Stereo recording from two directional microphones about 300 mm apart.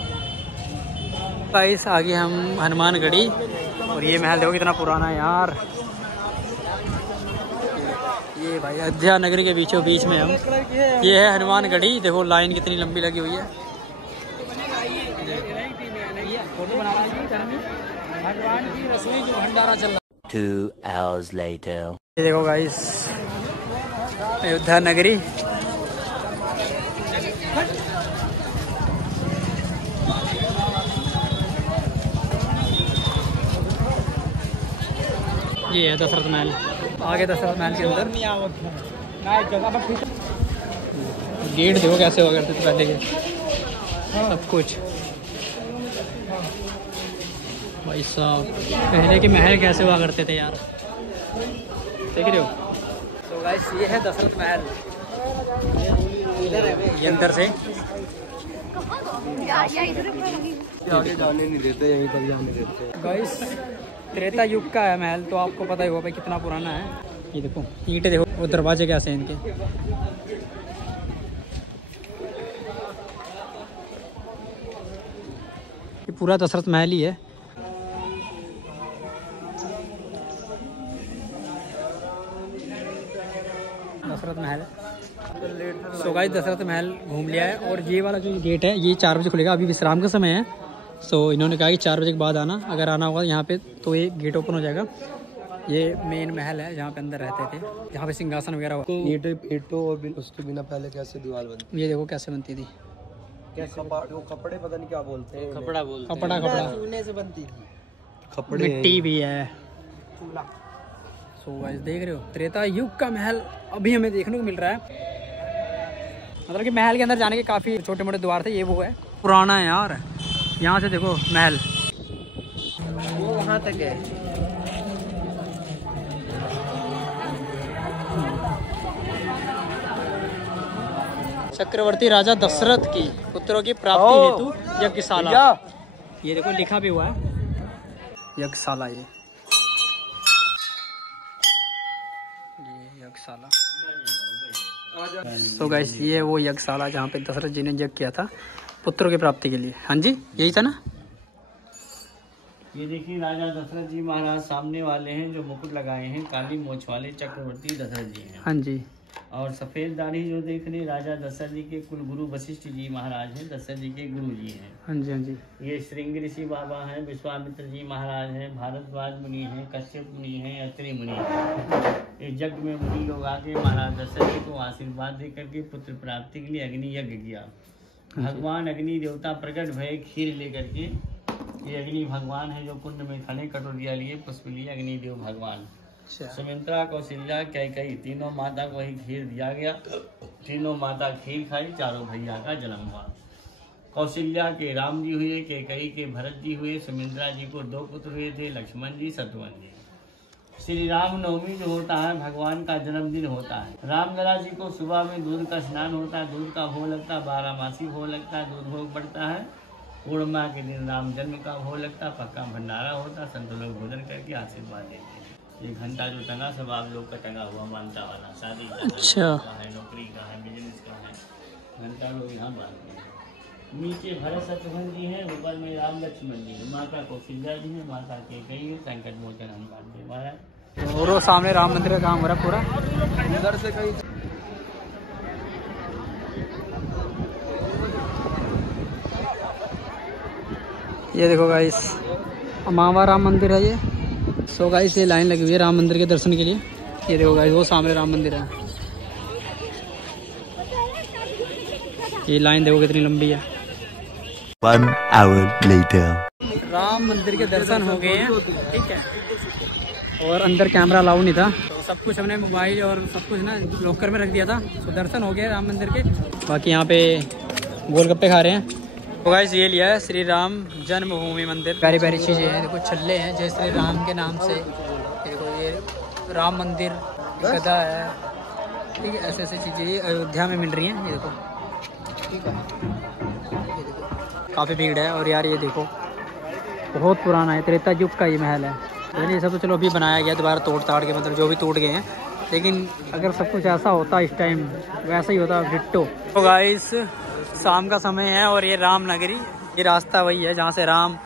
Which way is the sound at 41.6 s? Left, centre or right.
Centre.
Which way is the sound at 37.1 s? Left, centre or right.
Centre.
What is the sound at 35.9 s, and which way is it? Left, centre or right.
Speech, centre.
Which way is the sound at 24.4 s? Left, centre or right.
Centre.